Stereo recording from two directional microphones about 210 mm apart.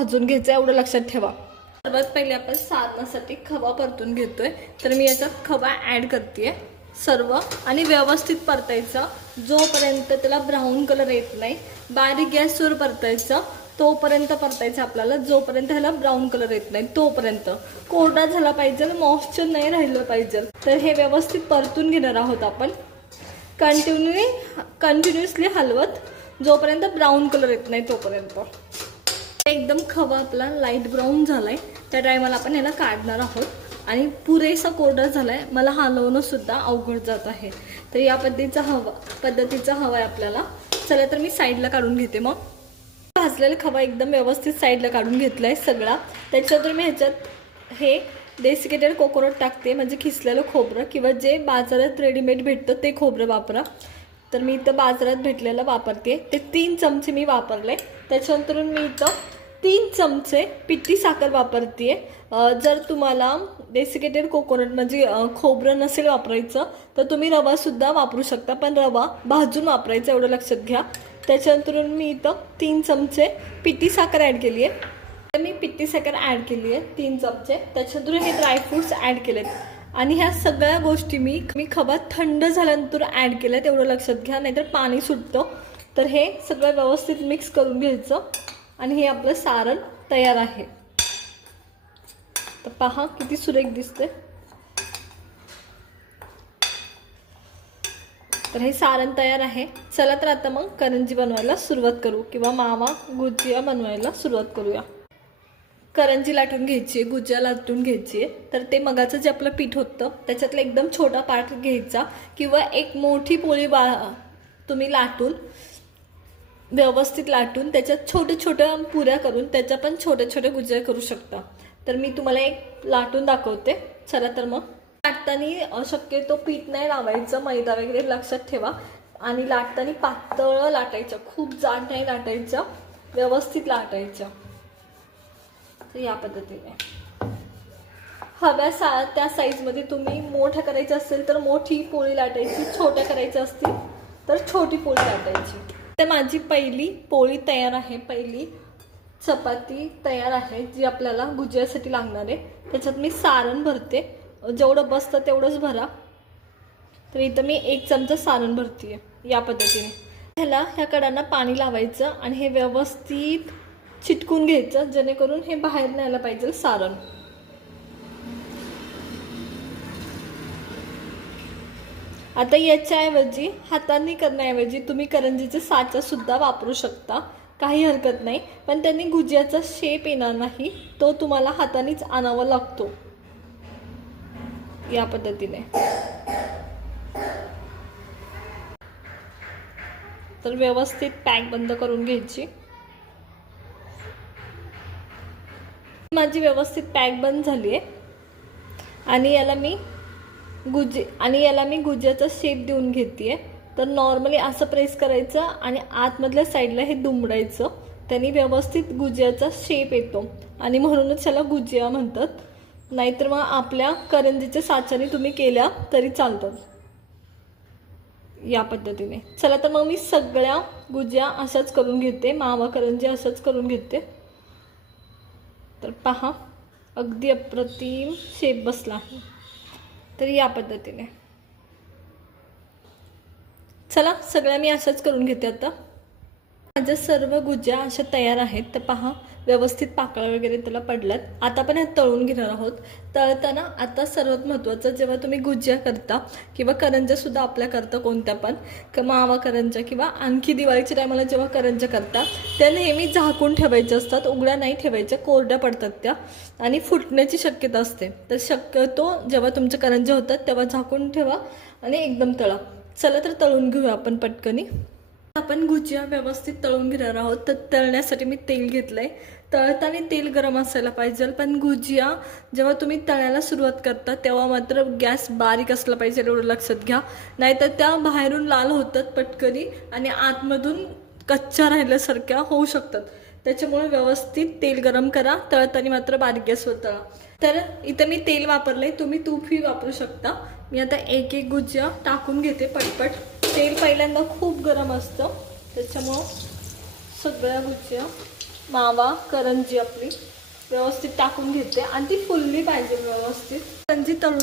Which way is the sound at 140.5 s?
15° right (ahead or behind).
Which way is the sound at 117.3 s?
40° right (ahead or behind).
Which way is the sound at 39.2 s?
45° right (ahead or behind).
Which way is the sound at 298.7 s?
20° right (ahead or behind).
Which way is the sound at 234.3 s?
35° right (ahead or behind).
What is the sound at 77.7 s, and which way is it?
A woman's voice, 30° right (ahead or behind).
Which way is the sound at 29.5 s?
50° right (ahead or behind).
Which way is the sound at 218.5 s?
30° right (ahead or behind).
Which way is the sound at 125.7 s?
25° right (ahead or behind).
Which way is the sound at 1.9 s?
50° right (ahead or behind).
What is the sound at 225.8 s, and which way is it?
A woman's voice, 30° right (ahead or behind).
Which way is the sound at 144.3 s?
15° right (ahead or behind).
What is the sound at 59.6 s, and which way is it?
A woman's voice, 25° right (ahead or behind).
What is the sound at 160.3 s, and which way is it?
A woman's voice, 35° right (ahead or behind).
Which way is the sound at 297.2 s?
25° right (ahead or behind).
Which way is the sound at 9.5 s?
35° right (ahead or behind).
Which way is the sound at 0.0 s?
35° right (ahead or behind).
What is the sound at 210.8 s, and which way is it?
A woman's voice, 30° right (ahead or behind).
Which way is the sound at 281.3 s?
50° right (ahead or behind).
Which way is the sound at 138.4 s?
25° right (ahead or behind).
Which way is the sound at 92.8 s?
25° right (ahead or behind).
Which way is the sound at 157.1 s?
35° right (ahead or behind).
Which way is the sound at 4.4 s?
45° right (ahead or behind).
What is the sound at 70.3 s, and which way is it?
A woman's voice, 35° right (ahead or behind).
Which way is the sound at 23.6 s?
35° right (ahead or behind).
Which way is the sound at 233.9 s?
35° right (ahead or behind).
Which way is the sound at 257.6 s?
40° right (ahead or behind).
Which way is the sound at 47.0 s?
35° right (ahead or behind).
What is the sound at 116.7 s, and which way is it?
A woman's voice, 35° right (ahead or behind).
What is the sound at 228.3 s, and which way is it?
A woman's voice, 30° right (ahead or behind).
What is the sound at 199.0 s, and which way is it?
A woman's voice, 35° right (ahead or behind).